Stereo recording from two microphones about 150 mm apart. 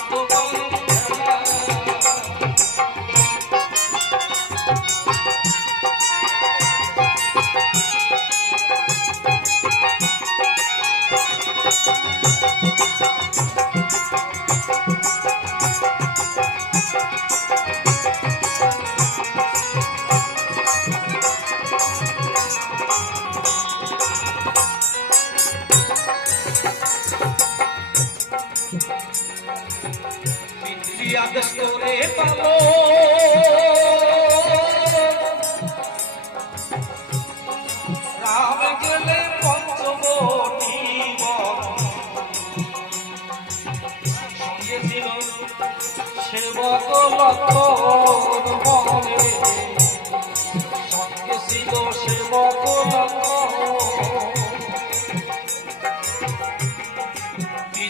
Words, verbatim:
আগস্টরে পাবো রাম গেলে পঞ্চবটি সঙ্গে ছিল সেবক লক্ষণ মনে সঙ্গে ছিল সেবক লক্ষণ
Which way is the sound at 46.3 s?
20° right (ahead or behind).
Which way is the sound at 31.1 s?
90° left.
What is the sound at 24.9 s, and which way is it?
Music, 55° left (ahead or behind).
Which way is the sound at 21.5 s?
10° left (ahead or behind).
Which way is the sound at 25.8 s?
80° left.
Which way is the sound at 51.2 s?
25° right (ahead or behind).